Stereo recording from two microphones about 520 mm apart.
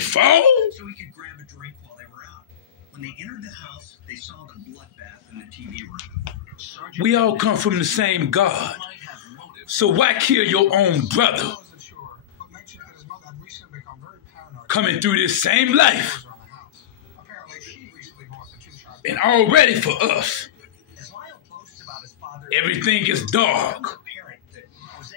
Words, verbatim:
phone? So he could grab a drink while they were out. When they entered the house, they saw the bloodbath in the T V room. Sergeant we all come from the same God. So why kill your own brother? Coming through this same life. And already for us, everything is dark.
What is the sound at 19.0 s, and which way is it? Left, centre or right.
A man's voice, right.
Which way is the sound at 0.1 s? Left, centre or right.
Right.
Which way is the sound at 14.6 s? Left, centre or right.
Right.